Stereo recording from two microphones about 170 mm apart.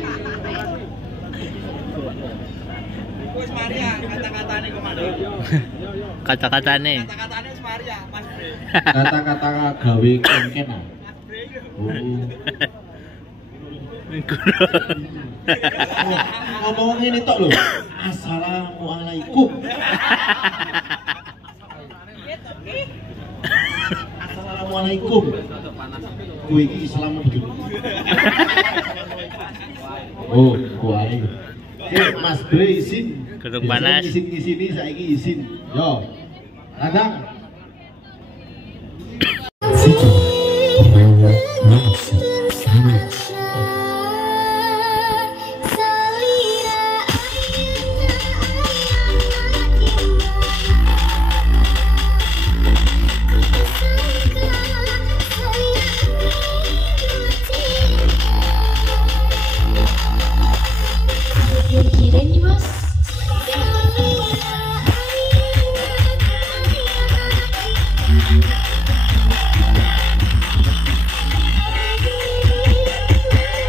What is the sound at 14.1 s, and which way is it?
Speech, 5° right (ahead or behind).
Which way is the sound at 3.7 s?
70° right (ahead or behind).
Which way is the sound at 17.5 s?
5° right (ahead or behind).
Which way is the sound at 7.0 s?
75° right (ahead or behind).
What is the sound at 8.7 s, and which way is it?
Speech, 5° right (ahead or behind).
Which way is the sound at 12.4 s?
Centre (ahead or behind).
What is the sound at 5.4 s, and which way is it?
A man's voice, 20° right (ahead or behind).